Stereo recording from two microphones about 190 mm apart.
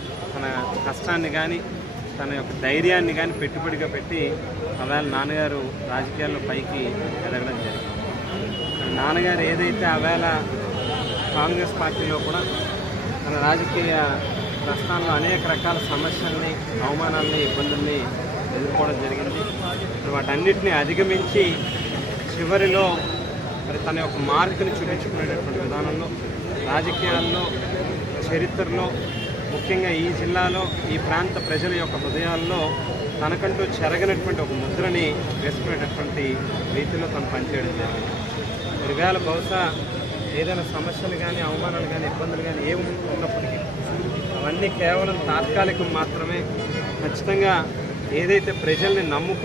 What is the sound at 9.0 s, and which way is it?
Speech, 15° left (ahead or behind).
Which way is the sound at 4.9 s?
10° left (ahead or behind).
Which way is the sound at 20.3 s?
5° left (ahead or behind).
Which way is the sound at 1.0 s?
5° left (ahead or behind).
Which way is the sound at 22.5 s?
Centre (ahead or behind).